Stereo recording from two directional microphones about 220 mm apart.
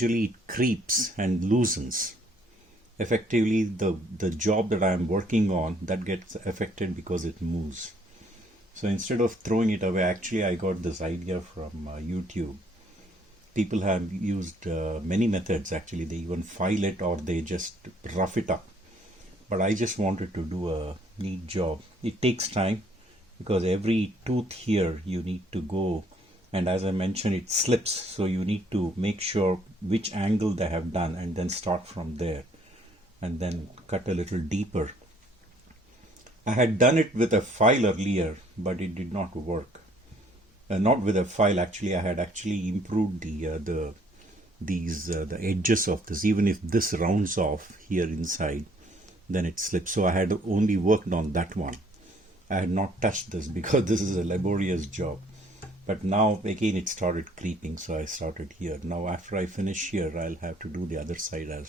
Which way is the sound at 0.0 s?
40° right (ahead or behind).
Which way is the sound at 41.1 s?
35° right (ahead or behind).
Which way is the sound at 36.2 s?
35° right (ahead or behind).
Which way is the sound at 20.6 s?
25° right (ahead or behind).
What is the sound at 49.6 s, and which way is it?
Speech, 35° right (ahead or behind).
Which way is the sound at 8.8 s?
35° right (ahead or behind).